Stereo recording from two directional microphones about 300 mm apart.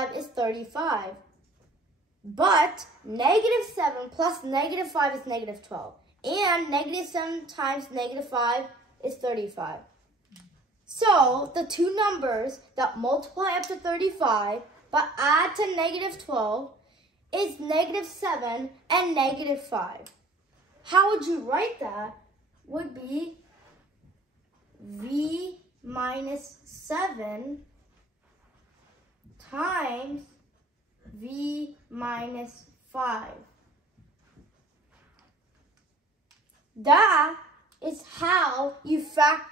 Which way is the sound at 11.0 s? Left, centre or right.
Centre.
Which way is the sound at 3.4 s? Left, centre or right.
Centre.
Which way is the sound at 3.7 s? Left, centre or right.
Centre.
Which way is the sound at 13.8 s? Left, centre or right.
Centre.